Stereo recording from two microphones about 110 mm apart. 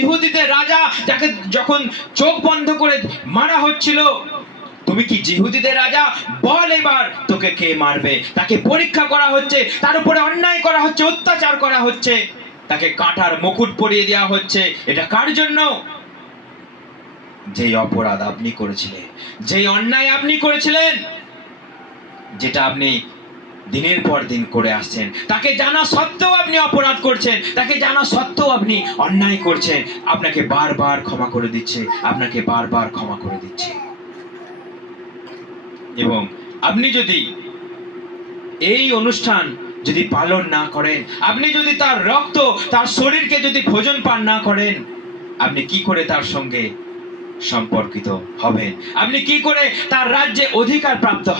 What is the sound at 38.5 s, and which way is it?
A man's voice, 55° left (ahead or behind).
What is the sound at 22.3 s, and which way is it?
Speech, 55° left (ahead or behind).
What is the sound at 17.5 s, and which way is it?
Speech, 55° left (ahead or behind).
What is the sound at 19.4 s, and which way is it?
Speech, 55° left (ahead or behind).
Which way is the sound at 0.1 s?
55° left (ahead or behind).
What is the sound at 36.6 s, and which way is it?
A man's voice, 50° left (ahead or behind).